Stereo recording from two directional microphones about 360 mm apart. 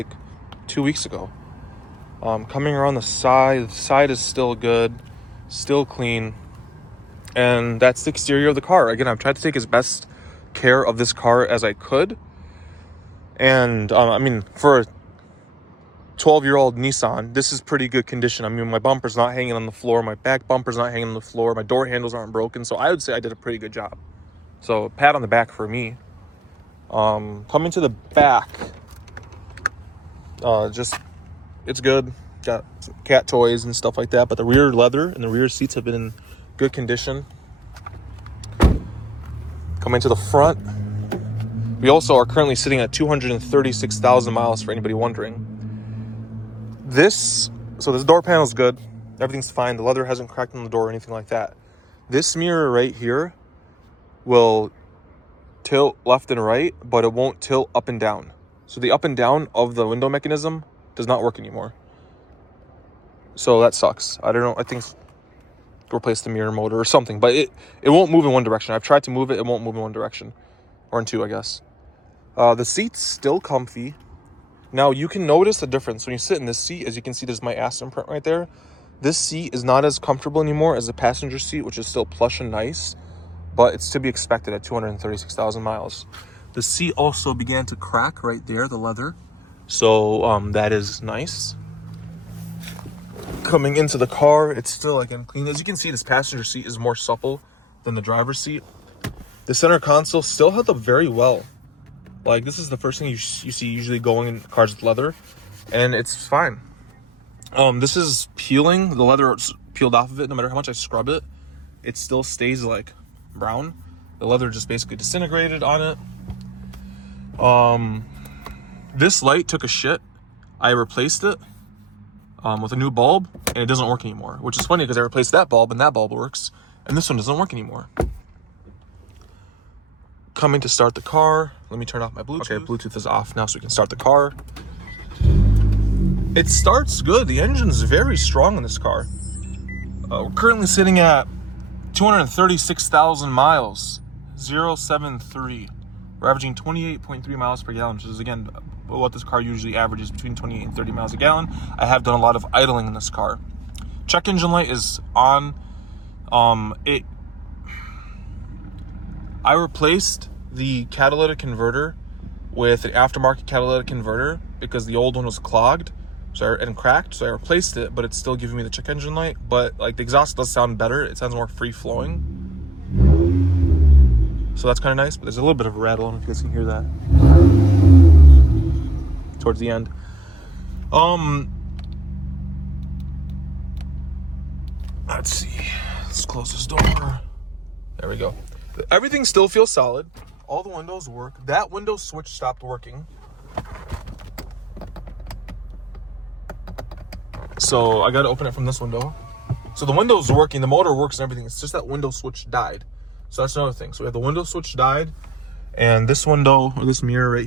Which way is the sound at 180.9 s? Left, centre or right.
Centre.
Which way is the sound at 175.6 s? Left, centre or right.
Centre.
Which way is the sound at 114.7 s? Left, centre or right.
Right.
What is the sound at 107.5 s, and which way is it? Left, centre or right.
Speech, right.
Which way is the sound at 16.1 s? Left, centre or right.
Centre.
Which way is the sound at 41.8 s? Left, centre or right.
Centre.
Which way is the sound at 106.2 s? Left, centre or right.
Centre.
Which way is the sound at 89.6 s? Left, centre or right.
Centre.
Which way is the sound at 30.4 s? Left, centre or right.
Centre.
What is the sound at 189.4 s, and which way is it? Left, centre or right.
Speech, right.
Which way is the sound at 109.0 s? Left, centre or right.
Right.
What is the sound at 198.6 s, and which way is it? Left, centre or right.
Speech, centre.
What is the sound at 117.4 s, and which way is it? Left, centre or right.
Speech, right.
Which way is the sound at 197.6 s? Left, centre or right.
Centre.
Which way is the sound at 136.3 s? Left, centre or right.
Centre.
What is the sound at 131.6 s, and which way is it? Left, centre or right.
Speech, centre.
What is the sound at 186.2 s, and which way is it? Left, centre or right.
Speech, right.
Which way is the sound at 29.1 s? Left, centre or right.
Right.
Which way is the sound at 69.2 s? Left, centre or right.
Centre.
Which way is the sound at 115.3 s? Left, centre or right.
Right.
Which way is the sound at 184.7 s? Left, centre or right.
Centre.